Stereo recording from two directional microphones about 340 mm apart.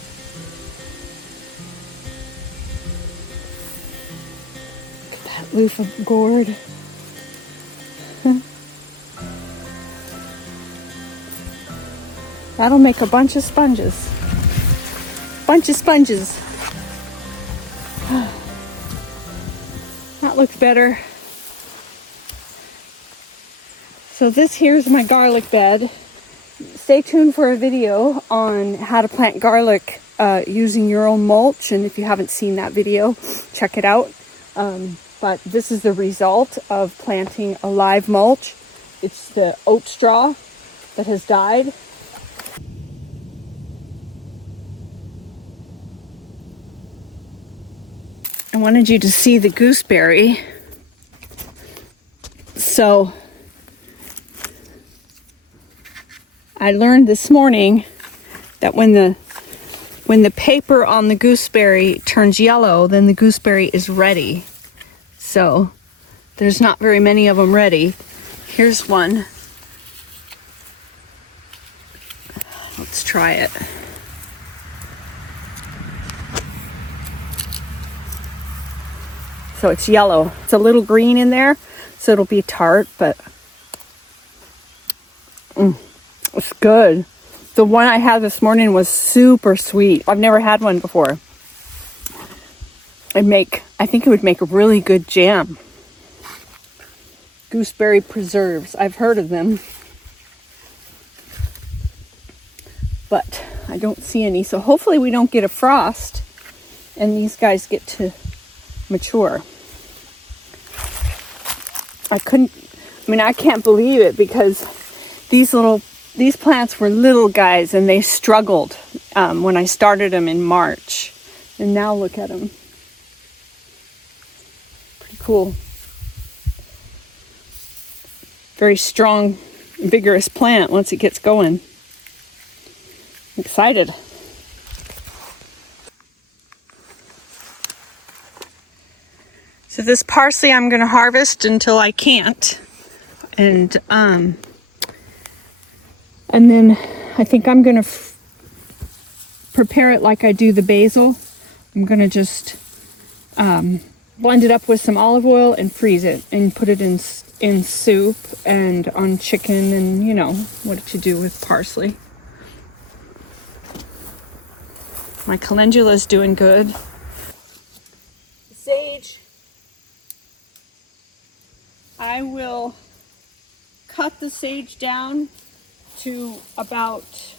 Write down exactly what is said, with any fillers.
Look at that loofah gourd. That'll make a bunch of sponges. Bunch of sponges. That looks better. So this here's my garlic bed. Stay tuned for a video on how to plant garlic uh, using your own mulch. And if you haven't seen that video, check it out. Um, but this is the result of planting a live mulch. It's the oat straw that has died. I wanted you to see the gooseberry. So I learned this morning that when the when the paper on the gooseberry turns yellow, then the gooseberry is ready. So there's not very many of them ready. Here's one. Let's try it. So it's yellow. It's a little green in there, so it'll be tart, but mm, it's good. The one I had this morning was super sweet. I've never had one before. It'd make, I think it would make a really good jam. Gooseberry preserves. I've heard of them, but I don't see any. So hopefully we don't get a frost and these guys get to mature. I couldn't, I mean, I can't believe it because these little, these plants were little guys and they struggled um, when I started them in March. And now look at them. Pretty cool. Very strong, vigorous plant once it gets going. I'm excited. So this parsley I'm going to harvest until I can't. And um, and then I think I'm going to f- prepare it like I do the basil. I'm going to just um, blend it up with some olive oil and freeze it and put it in in soup and on chicken and, you know, what you do with parsley. My calendula's doing good. Sage. I will cut the sage down to about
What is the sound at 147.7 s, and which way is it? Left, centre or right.
Speech, left.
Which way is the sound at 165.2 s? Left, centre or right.
Left.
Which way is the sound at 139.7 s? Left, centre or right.
Centre.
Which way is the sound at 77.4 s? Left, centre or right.
Centre.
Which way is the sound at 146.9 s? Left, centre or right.
Centre.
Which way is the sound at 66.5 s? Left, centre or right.
Left.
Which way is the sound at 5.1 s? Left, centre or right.
Centre.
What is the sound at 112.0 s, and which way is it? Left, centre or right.
Speech, centre.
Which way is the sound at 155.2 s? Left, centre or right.
Left.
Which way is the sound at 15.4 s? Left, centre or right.
Centre.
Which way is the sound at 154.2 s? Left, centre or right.
Left.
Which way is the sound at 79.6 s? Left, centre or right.
Centre.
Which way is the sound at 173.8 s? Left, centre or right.
Centre.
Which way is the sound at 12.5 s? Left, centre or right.
Centre.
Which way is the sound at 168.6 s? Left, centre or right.
Centre.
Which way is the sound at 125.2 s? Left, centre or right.
Centre.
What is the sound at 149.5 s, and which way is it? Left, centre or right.
Speech, left.